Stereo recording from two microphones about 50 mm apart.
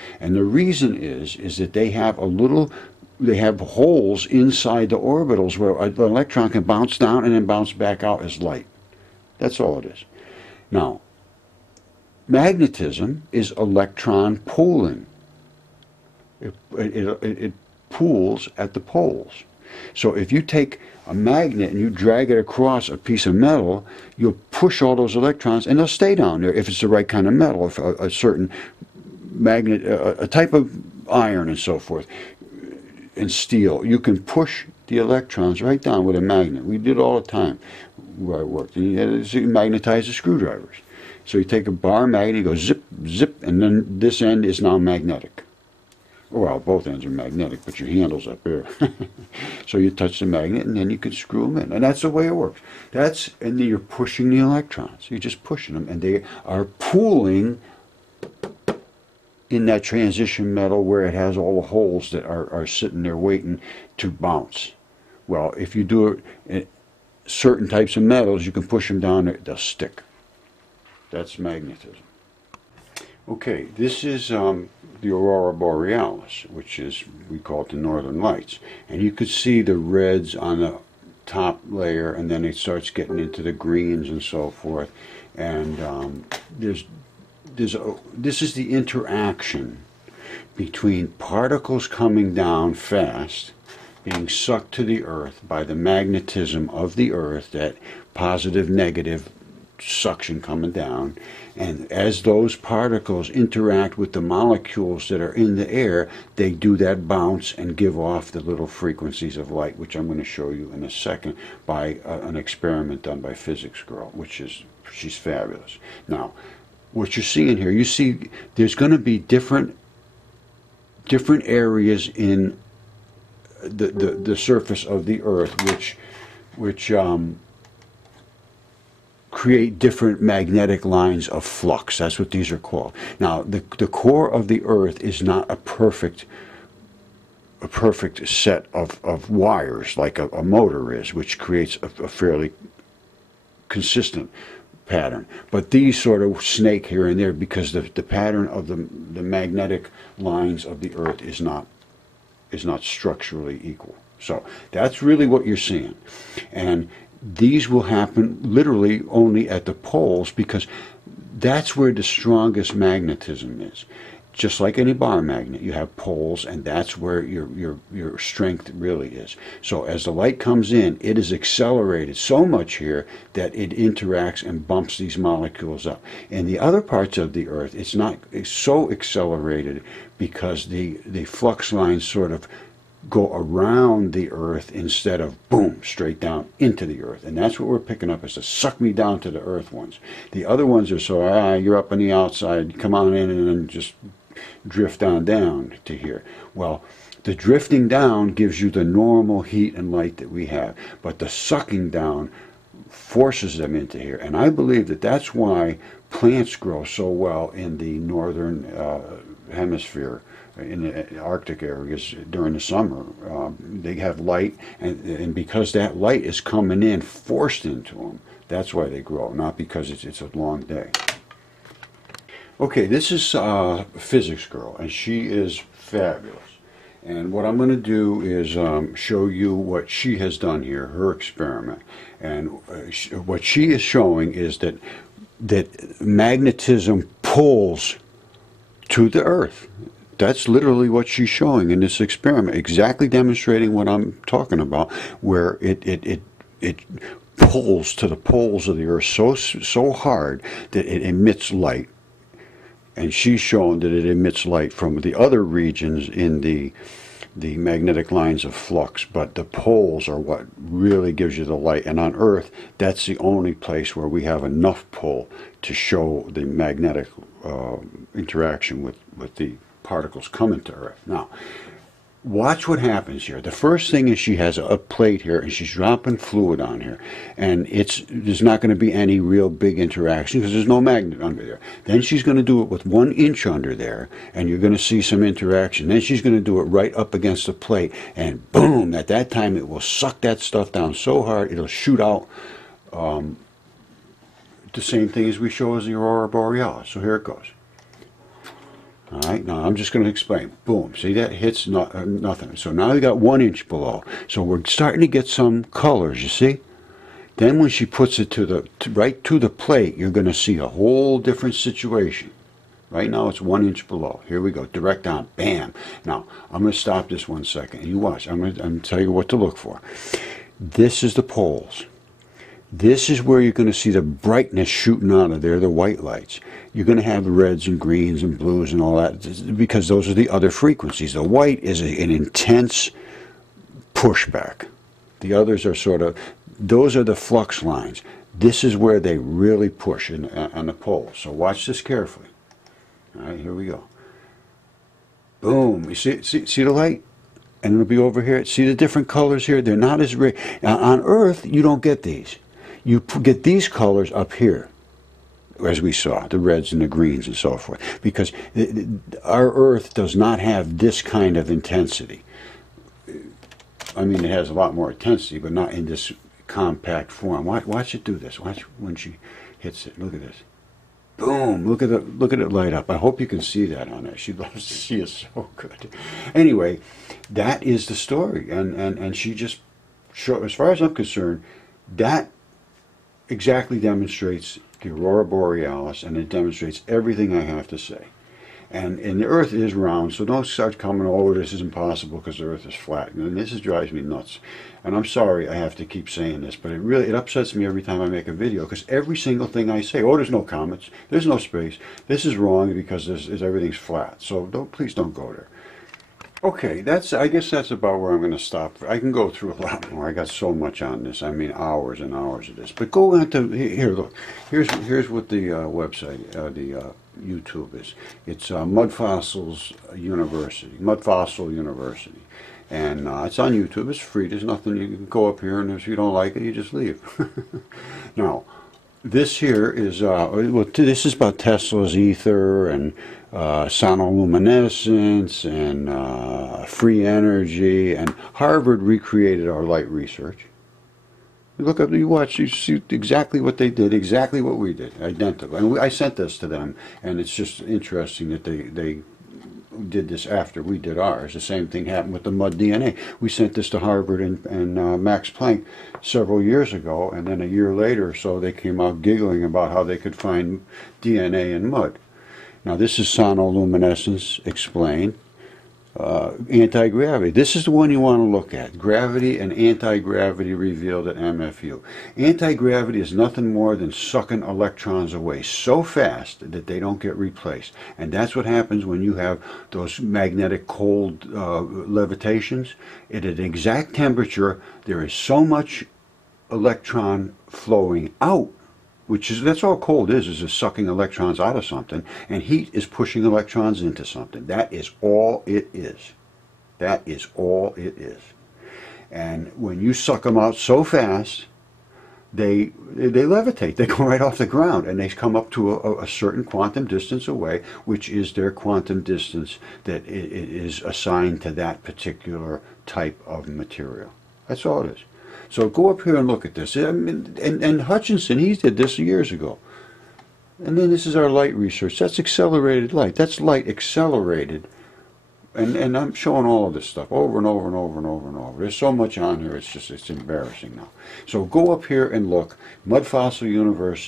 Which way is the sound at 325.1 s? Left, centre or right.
Centre.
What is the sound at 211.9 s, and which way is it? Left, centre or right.
Speech, left.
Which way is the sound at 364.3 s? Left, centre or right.
Centre.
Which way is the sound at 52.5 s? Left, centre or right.
Left.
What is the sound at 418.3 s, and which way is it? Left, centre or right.
Speech, left.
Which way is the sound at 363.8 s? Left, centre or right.
Centre.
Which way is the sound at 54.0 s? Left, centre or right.
Left.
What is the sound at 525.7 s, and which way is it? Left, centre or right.
Speech, centre.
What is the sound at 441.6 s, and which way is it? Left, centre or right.
Speech, left.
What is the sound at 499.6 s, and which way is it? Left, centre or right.
Speech, centre.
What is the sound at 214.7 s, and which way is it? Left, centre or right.
Speech, left.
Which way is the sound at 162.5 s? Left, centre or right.
Left.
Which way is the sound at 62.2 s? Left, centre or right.
Left.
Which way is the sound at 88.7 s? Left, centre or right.
Centre.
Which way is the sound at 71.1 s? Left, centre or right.
Centre.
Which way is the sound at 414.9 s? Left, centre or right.
Left.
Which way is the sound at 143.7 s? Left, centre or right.
Left.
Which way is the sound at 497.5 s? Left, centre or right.
Centre.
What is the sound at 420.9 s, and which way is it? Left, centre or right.
Speech, left.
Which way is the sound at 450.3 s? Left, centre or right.
Left.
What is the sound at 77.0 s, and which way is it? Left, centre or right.
Speech, centre.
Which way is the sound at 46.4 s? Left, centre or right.
Left.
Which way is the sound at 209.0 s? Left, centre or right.
Left.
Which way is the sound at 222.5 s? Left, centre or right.
Centre.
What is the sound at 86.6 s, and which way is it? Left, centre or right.
Speech, centre.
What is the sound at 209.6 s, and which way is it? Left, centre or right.
Speech, centre.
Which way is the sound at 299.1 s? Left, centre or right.
Centre.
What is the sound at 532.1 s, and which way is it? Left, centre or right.
Speech, left.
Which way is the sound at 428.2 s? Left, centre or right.
Left.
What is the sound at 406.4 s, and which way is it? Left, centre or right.
Speech, centre.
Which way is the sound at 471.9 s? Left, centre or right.
Left.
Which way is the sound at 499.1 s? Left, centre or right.
Left.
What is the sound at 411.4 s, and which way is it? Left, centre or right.
Speech, left.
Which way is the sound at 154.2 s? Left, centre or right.
Centre.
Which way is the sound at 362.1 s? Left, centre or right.
Left.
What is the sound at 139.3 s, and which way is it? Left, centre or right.
Speech, left.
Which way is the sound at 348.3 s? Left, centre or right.
Centre.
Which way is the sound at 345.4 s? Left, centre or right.
Centre.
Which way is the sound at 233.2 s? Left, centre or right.
Left.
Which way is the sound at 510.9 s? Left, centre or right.
Centre.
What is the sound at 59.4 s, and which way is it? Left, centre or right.
Speech, centre.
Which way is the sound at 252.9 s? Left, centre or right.
Centre.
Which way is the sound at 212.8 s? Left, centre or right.
Centre.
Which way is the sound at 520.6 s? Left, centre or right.
Left.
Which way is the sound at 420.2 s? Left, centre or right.
Centre.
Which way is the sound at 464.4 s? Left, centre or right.
Centre.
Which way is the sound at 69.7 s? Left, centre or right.
Centre.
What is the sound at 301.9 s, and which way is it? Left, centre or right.
Speech, left.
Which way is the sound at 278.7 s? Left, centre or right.
Centre.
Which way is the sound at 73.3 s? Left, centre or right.
Centre.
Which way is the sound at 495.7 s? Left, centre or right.
Left.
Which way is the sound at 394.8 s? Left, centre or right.
Centre.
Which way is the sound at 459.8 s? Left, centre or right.
Centre.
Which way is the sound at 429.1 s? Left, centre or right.
Centre.